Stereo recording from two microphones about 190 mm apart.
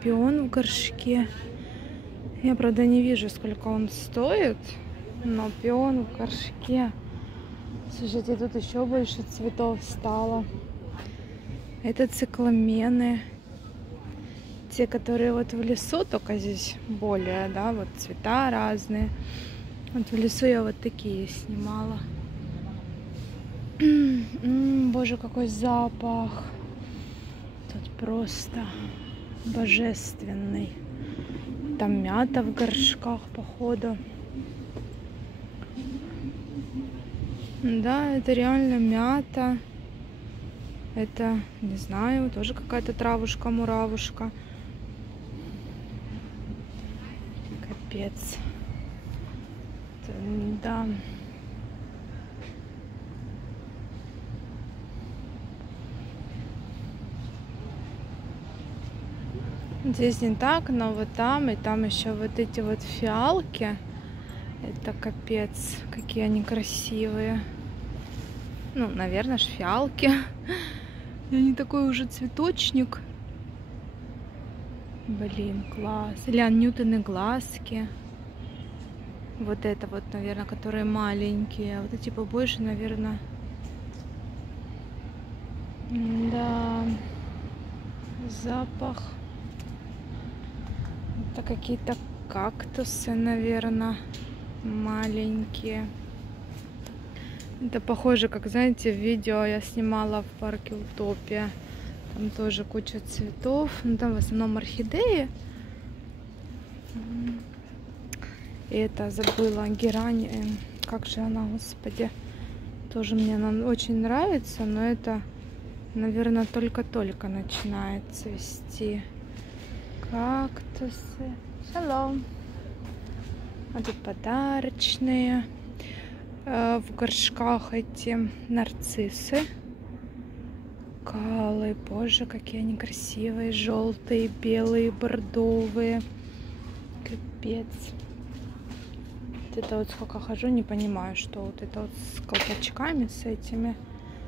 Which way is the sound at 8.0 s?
20° left (ahead or behind).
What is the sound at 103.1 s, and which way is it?
Speech, 20° left (ahead or behind).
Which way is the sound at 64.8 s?
15° left (ahead or behind).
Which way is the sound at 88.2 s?
20° left (ahead or behind).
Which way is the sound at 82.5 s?
5° left (ahead or behind).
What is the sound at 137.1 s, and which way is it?
A woman's voice, 25° left (ahead or behind).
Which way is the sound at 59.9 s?
15° left (ahead or behind).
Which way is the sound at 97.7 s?
5° left (ahead or behind).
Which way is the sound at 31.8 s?
20° left (ahead or behind).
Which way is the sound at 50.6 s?
10° left (ahead or behind).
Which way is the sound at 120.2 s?
15° left (ahead or behind).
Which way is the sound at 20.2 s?
15° left (ahead or behind).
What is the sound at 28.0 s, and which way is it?
Speech, 15° left (ahead or behind).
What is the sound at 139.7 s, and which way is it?
A woman's voice, 20° left (ahead or behind).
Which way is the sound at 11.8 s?
10° left (ahead or behind).